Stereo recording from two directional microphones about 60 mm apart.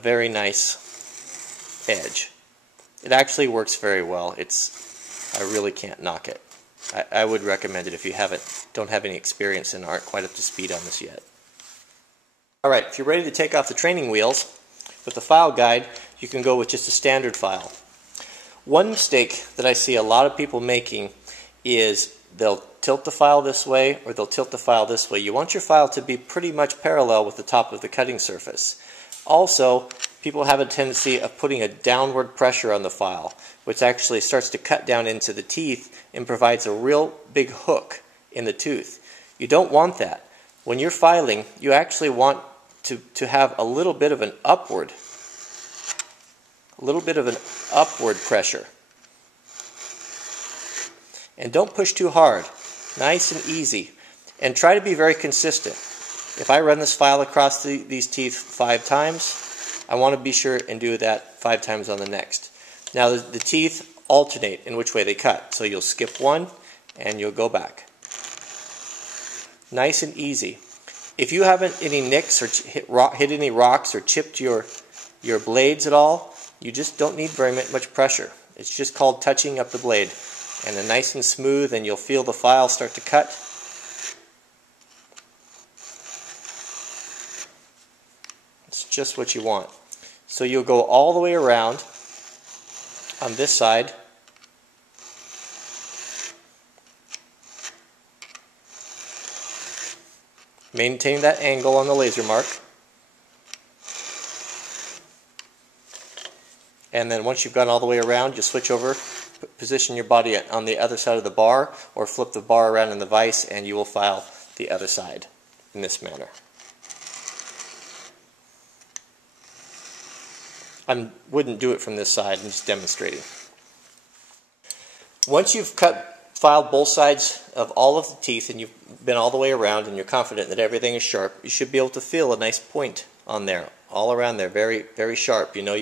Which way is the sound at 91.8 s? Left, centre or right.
Centre.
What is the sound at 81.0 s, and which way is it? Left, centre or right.
Speech, right.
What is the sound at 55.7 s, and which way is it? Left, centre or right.
Mechanisms, centre.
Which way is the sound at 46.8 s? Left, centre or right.
Right.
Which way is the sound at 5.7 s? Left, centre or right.
Right.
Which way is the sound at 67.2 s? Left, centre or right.
Right.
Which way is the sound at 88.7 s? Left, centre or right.
Right.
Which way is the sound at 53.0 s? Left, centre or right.
Right.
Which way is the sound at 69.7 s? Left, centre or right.
Right.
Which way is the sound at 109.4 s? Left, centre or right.
Right.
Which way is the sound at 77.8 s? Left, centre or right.
Right.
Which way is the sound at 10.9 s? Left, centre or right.
Right.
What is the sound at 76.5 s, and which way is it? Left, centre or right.
Speech, right.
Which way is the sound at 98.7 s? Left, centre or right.
Centre.